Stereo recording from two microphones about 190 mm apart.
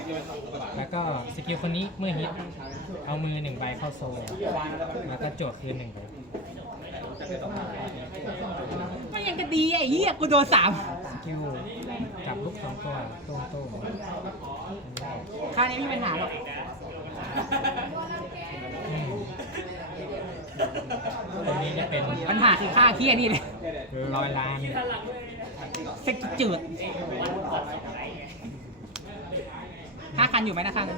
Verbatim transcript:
แล้วก็สกิลคนนี้เมื่อฮิตเอามือหนึ่งใบเข้าโซนแล้วก็โจทย์คืนหนึ่งใบก็ยังกระดีไอ้เหี้ยกูโดนสามสกิลจับลูกสองตัวโต้โต้ค่านี้ไม่มีปัญหาหรอกตัวนี้จะเป็นปัญหาคือค่าเคี้ยนี่เลยร้อยล้านสกิลจืดห้าคันอยู่ไหมนะคัน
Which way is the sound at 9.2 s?
30° right (ahead or behind).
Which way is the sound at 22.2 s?
30° right (ahead or behind).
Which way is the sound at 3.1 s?
35° left (ahead or behind).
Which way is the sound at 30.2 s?
30° right (ahead or behind).